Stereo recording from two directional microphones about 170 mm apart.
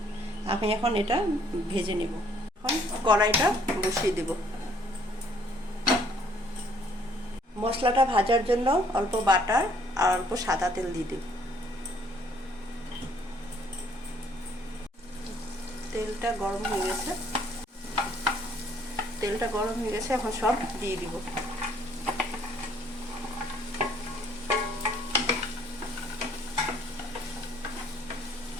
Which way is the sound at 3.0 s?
25° right (ahead or behind).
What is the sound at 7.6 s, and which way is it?
A woman's voice, 30° right (ahead or behind).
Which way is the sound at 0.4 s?
35° right (ahead or behind).